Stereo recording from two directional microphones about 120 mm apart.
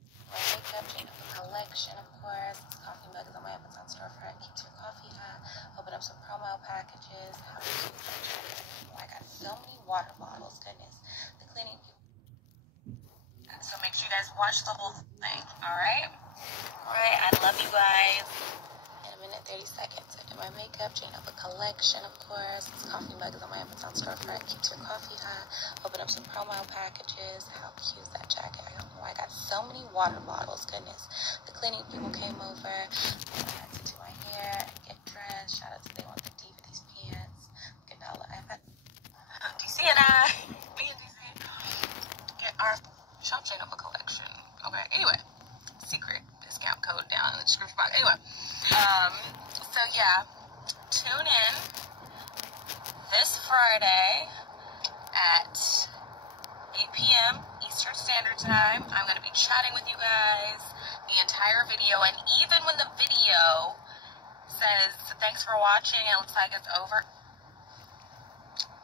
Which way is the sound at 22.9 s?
35° right (ahead or behind).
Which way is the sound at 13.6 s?
15° left (ahead or behind).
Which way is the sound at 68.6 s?
45° right (ahead or behind).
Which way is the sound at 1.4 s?
40° left (ahead or behind).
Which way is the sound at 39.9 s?
90° left.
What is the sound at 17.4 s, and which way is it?
Speech, 90° left.